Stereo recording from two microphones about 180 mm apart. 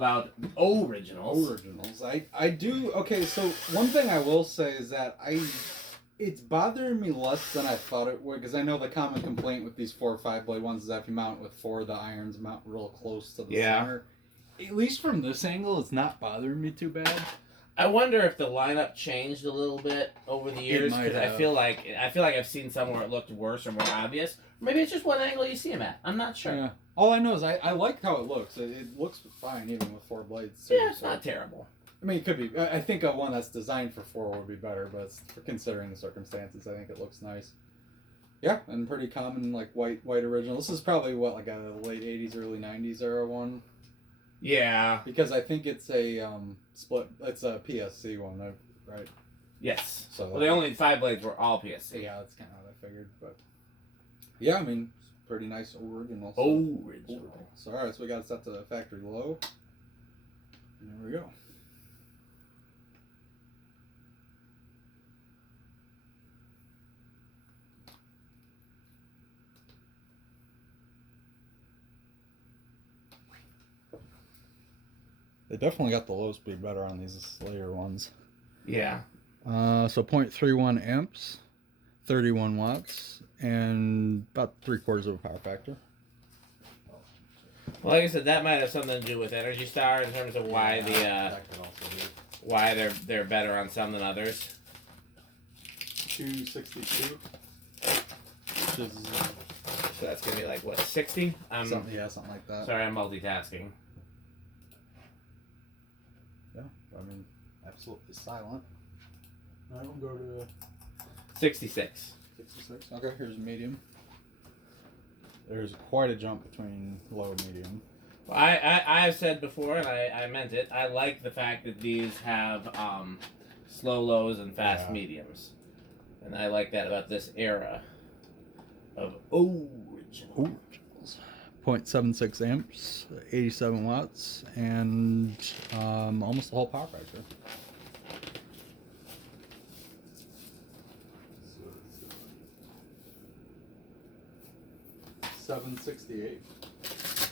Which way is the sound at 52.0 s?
25° right (ahead or behind).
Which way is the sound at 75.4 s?
40° right (ahead or behind).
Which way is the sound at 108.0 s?
30° right (ahead or behind).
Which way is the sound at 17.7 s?
45° left (ahead or behind).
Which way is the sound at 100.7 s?
45° left (ahead or behind).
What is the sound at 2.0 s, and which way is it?
Speech, 25° right (ahead or behind).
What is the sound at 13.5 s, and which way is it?
Speech, 50° left (ahead or behind).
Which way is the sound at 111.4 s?
40° left (ahead or behind).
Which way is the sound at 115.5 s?
50° right (ahead or behind).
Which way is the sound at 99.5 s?
40° left (ahead or behind).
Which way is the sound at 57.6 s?
25° right (ahead or behind).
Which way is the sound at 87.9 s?
50° left (ahead or behind).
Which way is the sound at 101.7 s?
50° right (ahead or behind).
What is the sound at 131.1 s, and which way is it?
Speech, 50° right (ahead or behind).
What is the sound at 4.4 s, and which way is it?
Speech, 25° right (ahead or behind).